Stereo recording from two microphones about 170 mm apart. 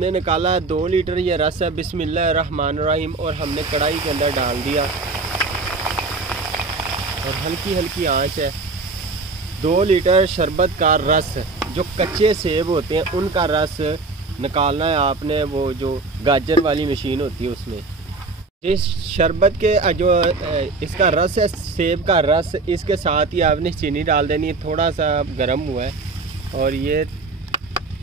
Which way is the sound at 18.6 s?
35° right (ahead or behind).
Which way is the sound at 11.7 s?
40° right (ahead or behind).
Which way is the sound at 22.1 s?
30° right (ahead or behind).